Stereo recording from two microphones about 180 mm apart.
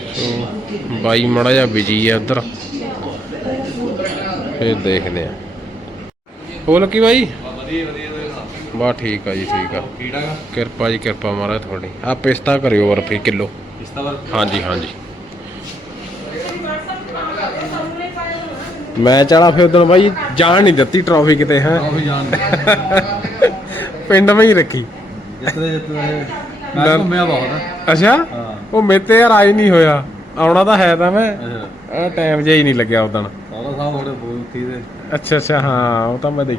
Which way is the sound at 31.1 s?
10° right (ahead or behind).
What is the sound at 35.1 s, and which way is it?
A man's voice, 15° left (ahead or behind).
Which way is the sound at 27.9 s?
10° left (ahead or behind).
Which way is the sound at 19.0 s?
20° left (ahead or behind).